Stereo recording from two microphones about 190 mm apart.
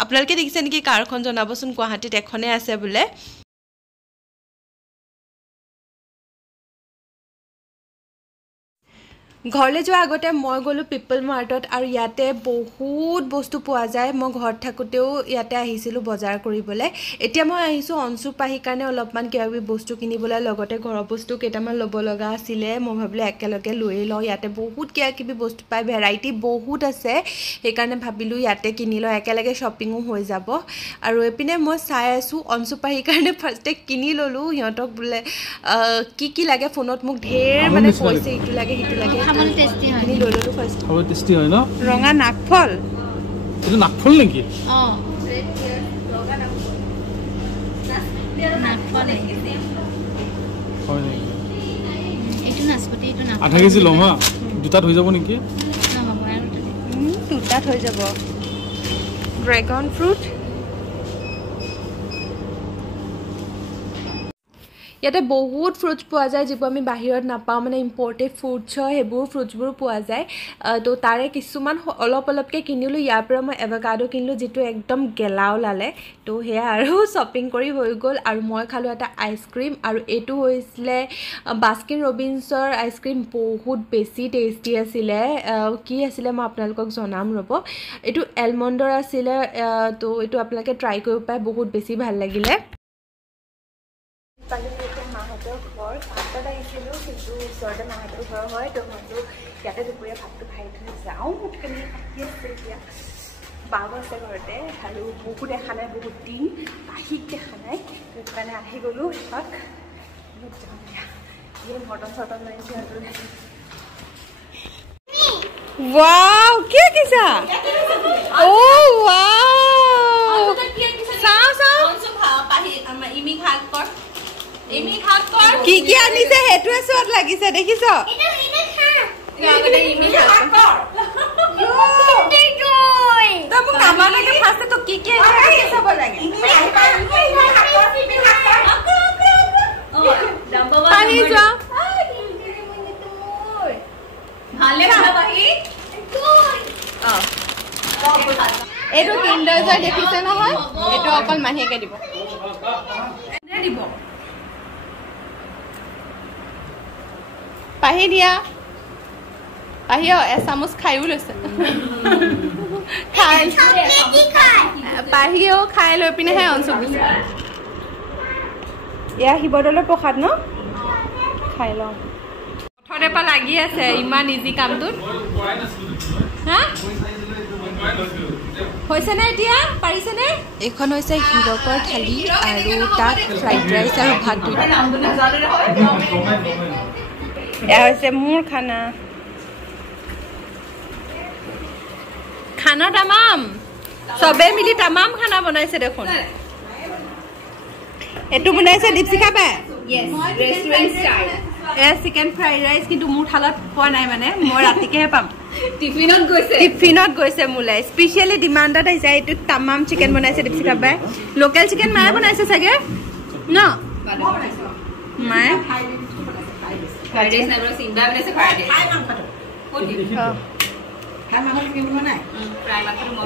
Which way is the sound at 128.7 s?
40° right (ahead or behind).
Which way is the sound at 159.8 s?
Centre (ahead or behind).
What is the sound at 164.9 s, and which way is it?
A woman's voice, 15° right (ahead or behind).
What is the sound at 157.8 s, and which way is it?
A woman's voice, centre (ahead or behind).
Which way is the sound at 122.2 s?
30° right (ahead or behind).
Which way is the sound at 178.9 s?
10° right (ahead or behind).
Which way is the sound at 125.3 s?
40° right (ahead or behind).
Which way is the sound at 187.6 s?
5° right (ahead or behind).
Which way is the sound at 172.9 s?
10° right (ahead or behind).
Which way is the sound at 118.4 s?
5° right (ahead or behind).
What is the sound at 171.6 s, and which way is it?
A woman's voice, 10° right (ahead or behind).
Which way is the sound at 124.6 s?
15° right (ahead or behind).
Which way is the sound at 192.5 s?
5° right (ahead or behind).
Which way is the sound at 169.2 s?
10° right (ahead or behind).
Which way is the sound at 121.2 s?
10° right (ahead or behind).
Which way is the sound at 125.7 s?
Centre (ahead or behind).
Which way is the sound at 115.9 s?
10° right (ahead or behind).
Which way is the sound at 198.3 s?
5° right (ahead or behind).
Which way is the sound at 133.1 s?
10° left (ahead or behind).